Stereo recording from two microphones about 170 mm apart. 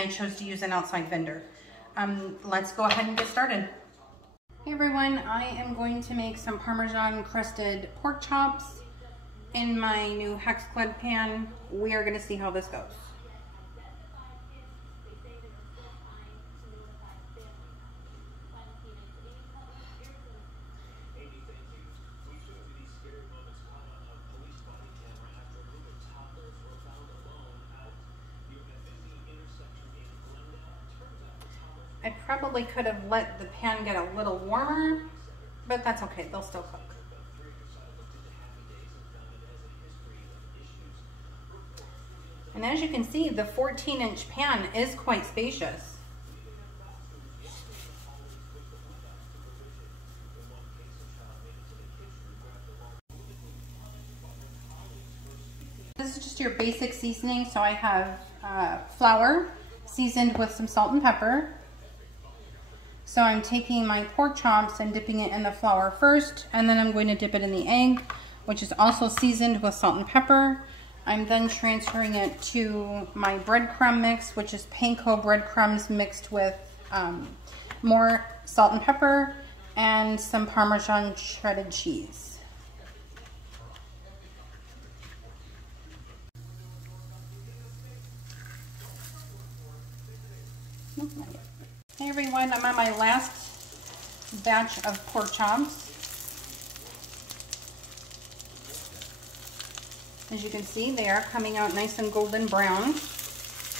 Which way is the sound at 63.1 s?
20° right (ahead or behind).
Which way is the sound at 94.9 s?
5° left (ahead or behind).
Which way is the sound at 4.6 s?
20° right (ahead or behind).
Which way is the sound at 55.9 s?
20° right (ahead or behind).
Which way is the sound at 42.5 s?
10° right (ahead or behind).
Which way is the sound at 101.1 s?
15° right (ahead or behind).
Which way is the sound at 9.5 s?
15° right (ahead or behind).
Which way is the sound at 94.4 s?
20° right (ahead or behind).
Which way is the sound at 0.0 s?
5° left (ahead or behind).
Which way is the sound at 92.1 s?
25° right (ahead or behind).